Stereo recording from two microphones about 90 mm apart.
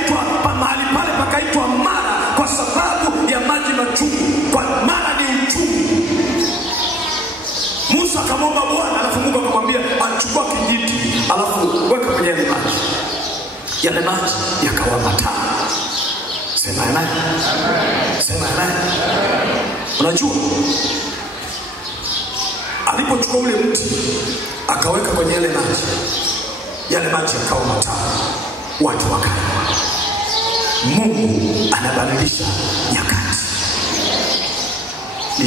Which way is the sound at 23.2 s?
25° right (ahead or behind).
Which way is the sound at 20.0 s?
25° right (ahead or behind).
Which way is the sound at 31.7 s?
25° right (ahead or behind).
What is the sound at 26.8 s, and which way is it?
A man's voice, 25° right (ahead or behind).